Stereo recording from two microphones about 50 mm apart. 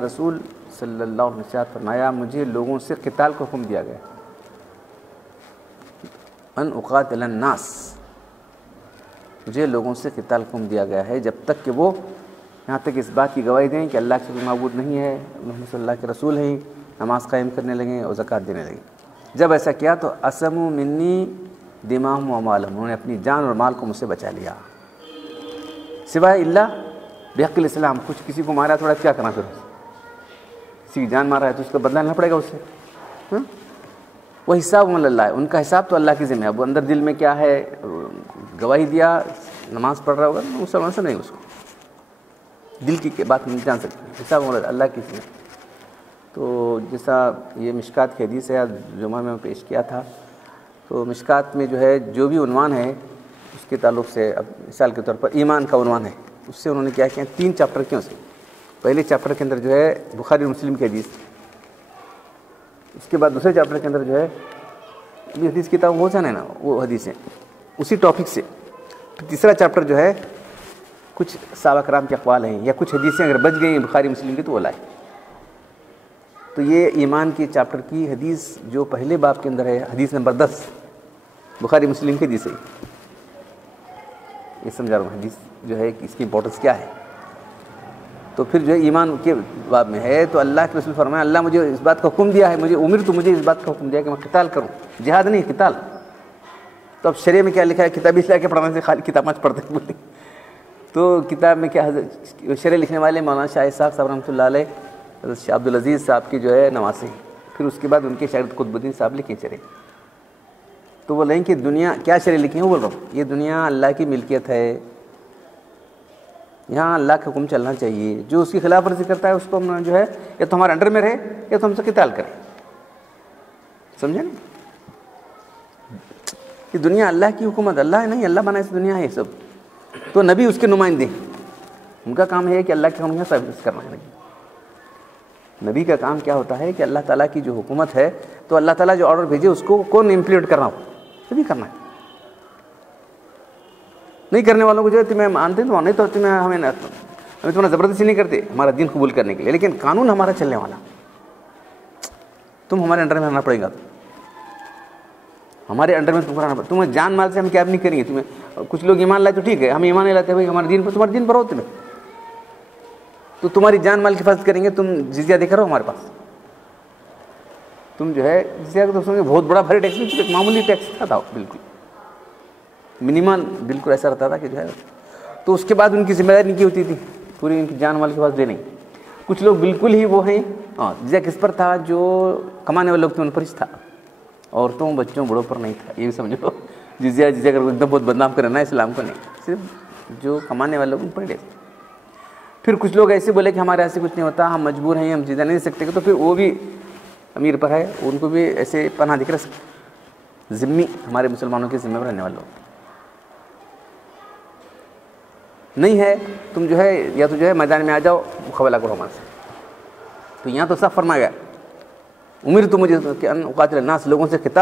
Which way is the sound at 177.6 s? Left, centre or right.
Centre.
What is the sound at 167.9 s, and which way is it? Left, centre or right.
A man's voice, centre.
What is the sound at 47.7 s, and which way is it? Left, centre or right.
A man's voice, centre.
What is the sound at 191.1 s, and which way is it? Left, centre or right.
Speech, centre.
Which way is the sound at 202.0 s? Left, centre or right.
Centre.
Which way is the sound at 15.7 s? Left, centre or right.
Centre.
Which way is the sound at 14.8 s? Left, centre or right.
Left.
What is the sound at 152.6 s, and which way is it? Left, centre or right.
A man's voice, centre.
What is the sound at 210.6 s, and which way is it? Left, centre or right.
Speech, centre.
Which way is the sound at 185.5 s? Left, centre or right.
Centre.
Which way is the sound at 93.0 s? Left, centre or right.
Centre.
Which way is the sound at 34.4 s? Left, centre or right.
Centre.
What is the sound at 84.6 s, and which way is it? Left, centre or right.
Speech, centre.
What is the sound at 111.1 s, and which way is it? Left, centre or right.
A man's voice, centre.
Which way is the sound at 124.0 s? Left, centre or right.
Centre.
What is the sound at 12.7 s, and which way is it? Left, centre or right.
A man's voice, centre.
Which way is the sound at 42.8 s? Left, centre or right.
Centre.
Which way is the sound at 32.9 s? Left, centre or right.
Centre.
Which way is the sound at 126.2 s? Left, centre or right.
Centre.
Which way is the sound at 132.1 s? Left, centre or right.
Centre.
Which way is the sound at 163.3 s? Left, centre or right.
Centre.